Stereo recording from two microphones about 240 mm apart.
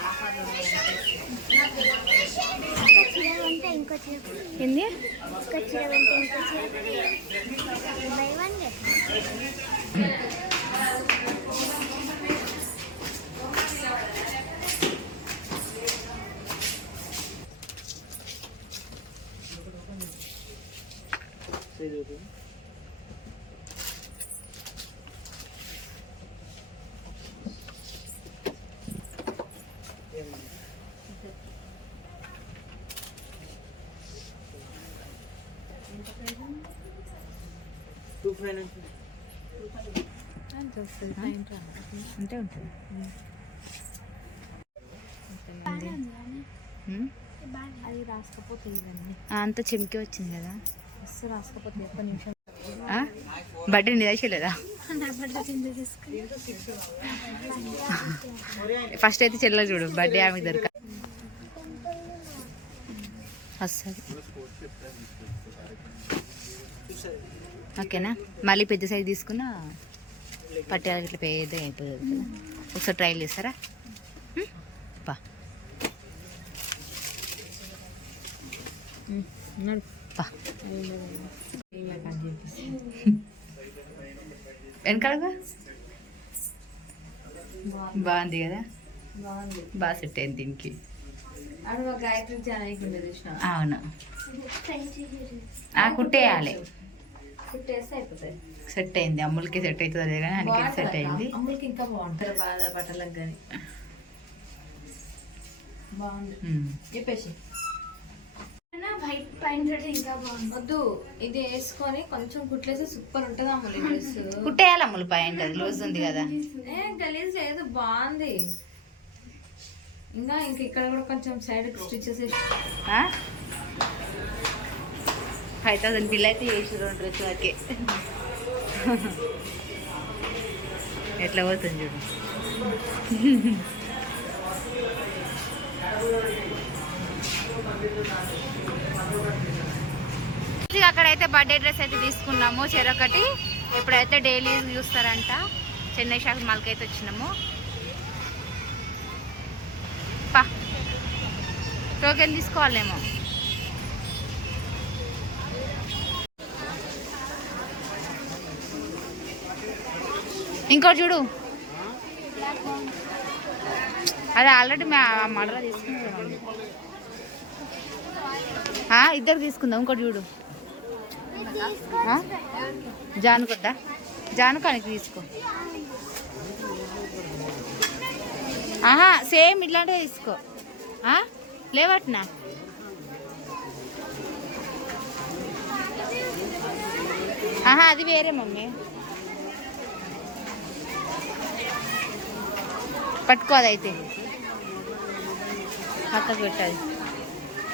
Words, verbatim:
ఏంది two five అంటే ఉంటుంది అది రాసుకపోతే ఇవన్నీ అంత చెమికి వచ్చింది కదా అస్సలు రాసుకపోతే ఒక్క నిమిషం బర్త్డే నిదాచలేదా ఫస్ట్ అయితే చెల్ల చూడు బర్త్డే ఆమెకు దొరక వస్తుంది ఓకేనా మళ్ళీ పెద్ద సైజ్ తీసుకున్నా పట్టాలి ఇట్లా పెద్ద అయిపోతుంది కదా ఒకసారి ట్రైల్ చేస్తారా పా పా వెనకాలగా బాగుంది కదా బాగా సెట్ అయింది దీనికి అవును కుట్టేయాలి కుట్టేస్తే అయిపోతాయి సెట్ అయింది అమ్ములకి సెట్ అవుతుంది అదే కానీ అనికి సెట్ అయింది అమ్ములకి ఇంకా బాగుంటుంది బాగా బట్టలకు కానీ బాగుంది చెప్పేసి వైట్ ప్యాంట్ ఇంకా బాగుంది వద్దు ఇది వేసుకొని కొంచెం కుట్లేసి సూపర్ ఉంటుంది అమ్ములు డ్రెస్ కుట్టేయాలి అమ్ములు ప్యాంట్ అది లూజ్ ఉంది కదా గలీజ్ లేదు బాగుంది ఇంకా ఇంక ఇక్కడ కూడా కొంచెం side stitches five thousand bill అయితే చేసి రెండు డ్రెస్ వరకే ఎట్లా పోతుంది చూడు అక్కడైతే బర్త్డే డ్రెస్ అయితే తీసుకున్నాము చెరొకటి ఇప్పుడైతే డైలీ చూస్తారంట చెన్నై షాప్ మాల్కి అయితే వచ్చినాము పా టోకెన్ తీసుకోవాలేమో ఇంకోటి చూడు అది ఆల్రెడీ మా మడలో తీసుకున్నాం ఇద్దరు తీసుకుందాం ఇంకోటి చూడు జానుకొద్ద జానుకానికి తీసుకో ఆహా సేమ్ ఇట్లాంటివి తీసుకో లేవట్నా ఆహా అది వేరే మమ్మీ పట్టుకో అదైతే పక్కకు పెట్టాలి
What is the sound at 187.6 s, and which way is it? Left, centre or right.
A woman's voice, centre.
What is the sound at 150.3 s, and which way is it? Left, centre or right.
A woman's voice, centre.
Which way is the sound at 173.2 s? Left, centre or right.
Centre.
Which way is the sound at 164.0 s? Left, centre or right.
Centre.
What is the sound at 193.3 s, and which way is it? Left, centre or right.
A woman's voice, centre.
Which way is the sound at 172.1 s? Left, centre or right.
Centre.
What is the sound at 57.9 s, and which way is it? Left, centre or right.
Speech, centre.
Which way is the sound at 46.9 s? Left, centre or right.
Centre.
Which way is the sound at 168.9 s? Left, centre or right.
Centre.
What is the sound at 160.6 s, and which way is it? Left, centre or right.
A woman's voice, centre.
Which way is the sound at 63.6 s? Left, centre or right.
Centre.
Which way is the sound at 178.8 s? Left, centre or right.
Centre.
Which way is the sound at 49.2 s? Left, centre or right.
Centre.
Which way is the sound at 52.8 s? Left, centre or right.
Centre.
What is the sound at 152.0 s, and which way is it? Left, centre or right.
A woman's voice, centre.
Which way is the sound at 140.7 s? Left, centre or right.
Centre.